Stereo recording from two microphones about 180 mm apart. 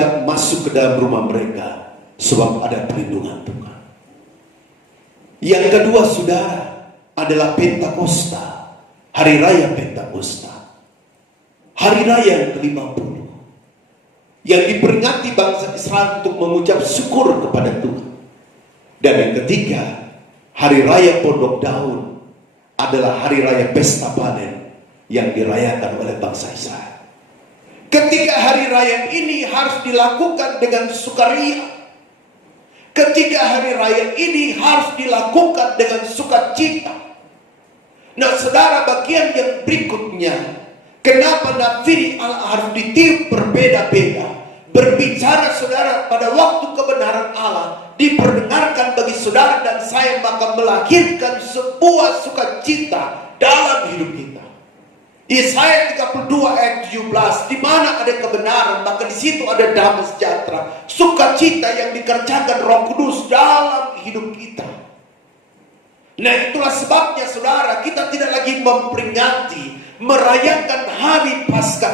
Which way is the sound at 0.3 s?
40° right (ahead or behind).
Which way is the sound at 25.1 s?
40° right (ahead or behind).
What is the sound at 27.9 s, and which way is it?
Speech, 40° right (ahead or behind).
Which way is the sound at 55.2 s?
40° right (ahead or behind).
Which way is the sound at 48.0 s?
40° right (ahead or behind).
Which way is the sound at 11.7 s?
40° right (ahead or behind).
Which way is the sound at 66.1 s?
40° right (ahead or behind).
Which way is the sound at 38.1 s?
40° right (ahead or behind).